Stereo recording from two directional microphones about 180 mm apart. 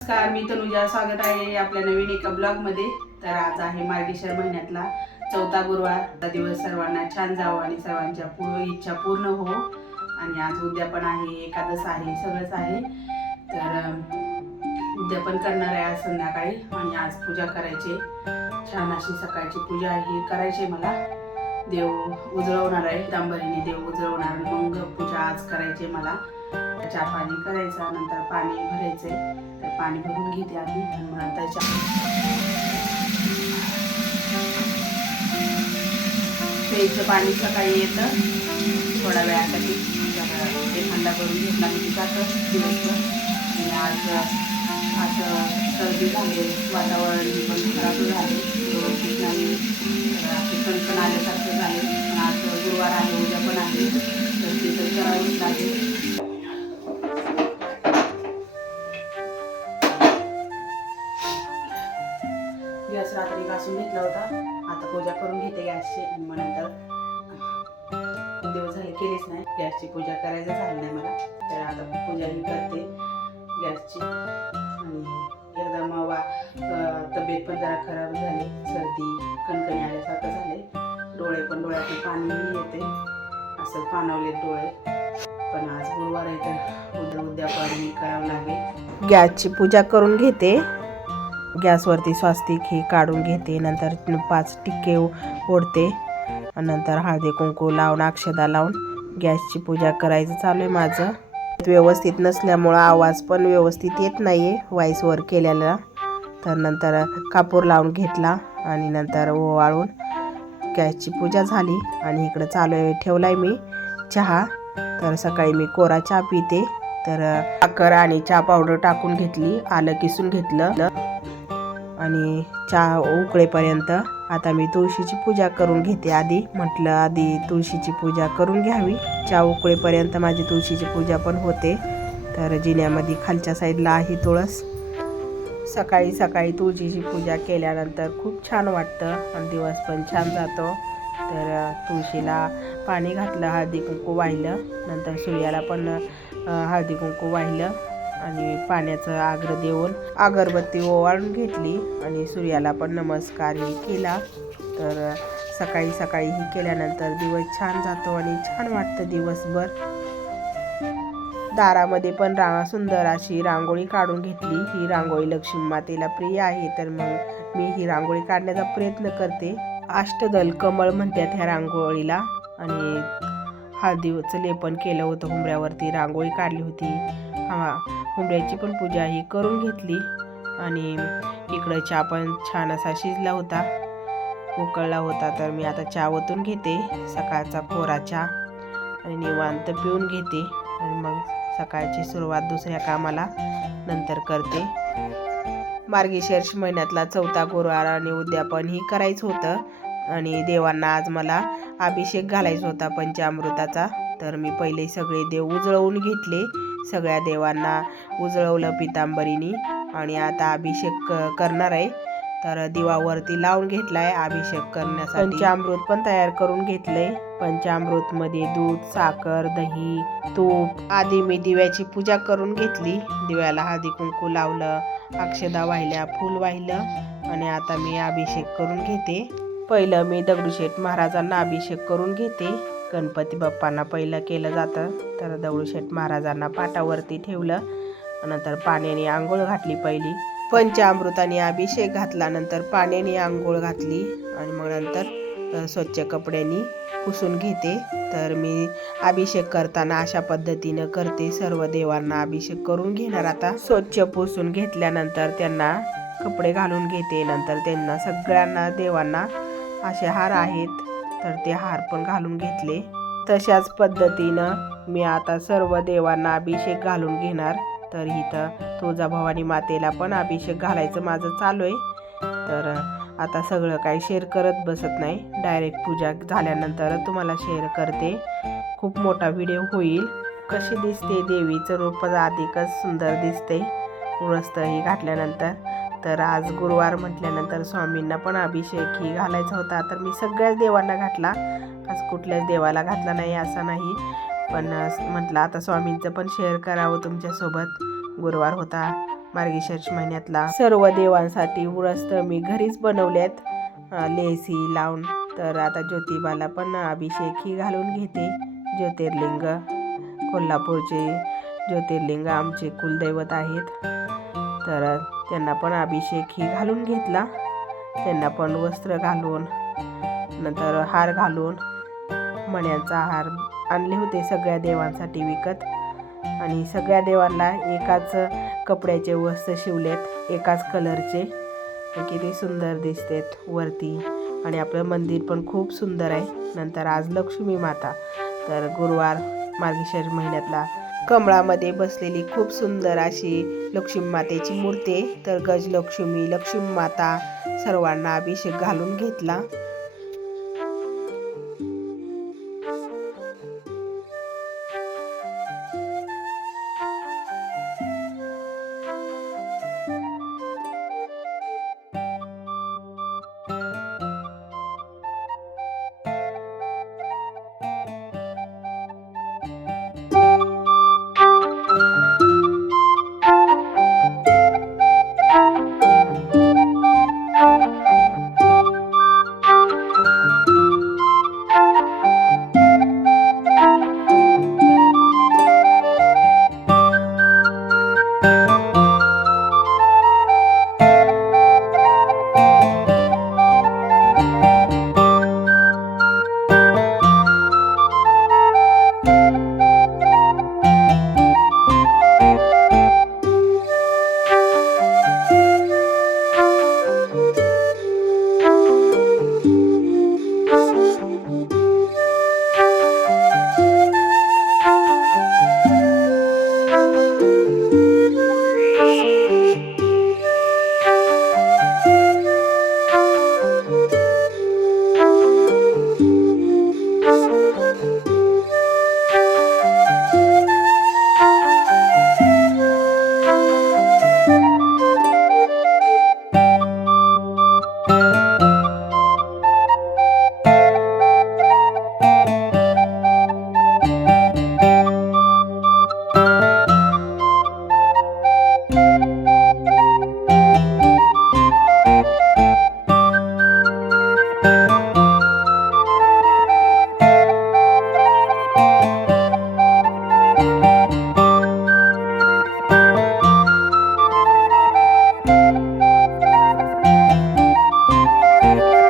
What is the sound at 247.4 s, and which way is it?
Speech, 15° right (ahead or behind).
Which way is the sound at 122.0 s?
10° right (ahead or behind).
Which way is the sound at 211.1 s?
10° right (ahead or behind).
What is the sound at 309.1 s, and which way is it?
Speech, centre (ahead or behind).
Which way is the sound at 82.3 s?
Centre (ahead or behind).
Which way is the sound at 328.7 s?
10° right (ahead or behind).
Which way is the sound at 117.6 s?
15° right (ahead or behind).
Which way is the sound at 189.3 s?
Centre (ahead or behind).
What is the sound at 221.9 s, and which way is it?
Speech, 10° right (ahead or behind).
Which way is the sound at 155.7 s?
10° right (ahead or behind).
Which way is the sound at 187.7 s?
Centre (ahead or behind).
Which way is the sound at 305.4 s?
10° right (ahead or behind).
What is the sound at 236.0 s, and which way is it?
Speech, 5° right (ahead or behind).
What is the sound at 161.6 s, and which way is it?
Speech, 15° right (ahead or behind).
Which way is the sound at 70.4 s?
Centre (ahead or behind).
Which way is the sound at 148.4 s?
10° right (ahead or behind).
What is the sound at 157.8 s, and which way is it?
Speech, 10° right (ahead or behind).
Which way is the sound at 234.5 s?
Centre (ahead or behind).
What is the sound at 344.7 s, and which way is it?
Speech, 15° right (ahead or behind).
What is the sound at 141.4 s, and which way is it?
Speech, 10° right (ahead or behind).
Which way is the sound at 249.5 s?
15° right (ahead or behind).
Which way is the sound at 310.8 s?
10° right (ahead or behind).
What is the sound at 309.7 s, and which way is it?
Ice cream truck, centre (ahead or behind).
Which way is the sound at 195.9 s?
15° right (ahead or behind).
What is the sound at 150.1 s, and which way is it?
Speech, 15° right (ahead or behind).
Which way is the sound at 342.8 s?
10° right (ahead or behind).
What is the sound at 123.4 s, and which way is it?
Speech, 15° right (ahead or behind).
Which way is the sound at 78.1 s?
Centre (ahead or behind).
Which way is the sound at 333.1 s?
5° right (ahead or behind).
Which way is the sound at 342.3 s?
Centre (ahead or behind).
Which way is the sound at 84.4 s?
Centre (ahead or behind).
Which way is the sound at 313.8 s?
Centre (ahead or behind).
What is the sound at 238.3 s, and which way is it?
Speech, centre (ahead or behind).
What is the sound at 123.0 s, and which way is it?
Speech, centre (ahead or behind).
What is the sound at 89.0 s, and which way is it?
Speech, 20° right (ahead or behind).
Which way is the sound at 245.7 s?
15° right (ahead or behind).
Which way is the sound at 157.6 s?
Centre (ahead or behind).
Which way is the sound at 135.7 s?
15° right (ahead or behind).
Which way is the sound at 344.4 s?
5° left (ahead or behind).